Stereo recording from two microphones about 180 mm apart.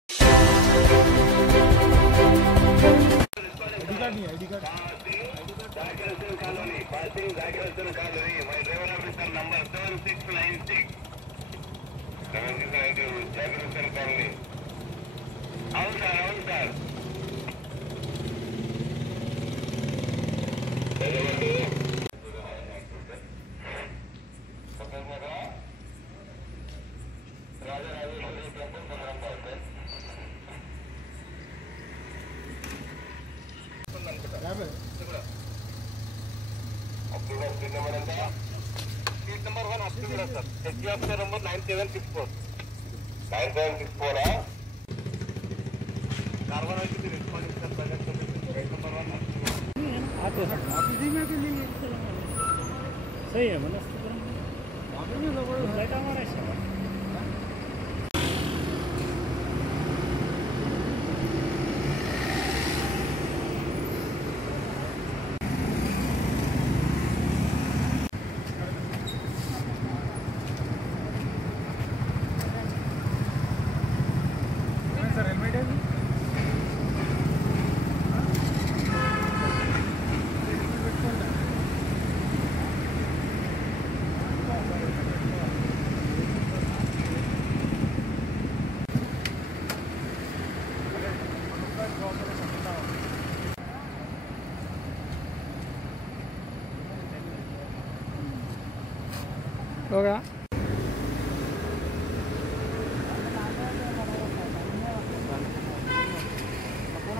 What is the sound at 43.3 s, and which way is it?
Speech, 15° right (ahead or behind).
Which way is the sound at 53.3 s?
45° right (ahead or behind).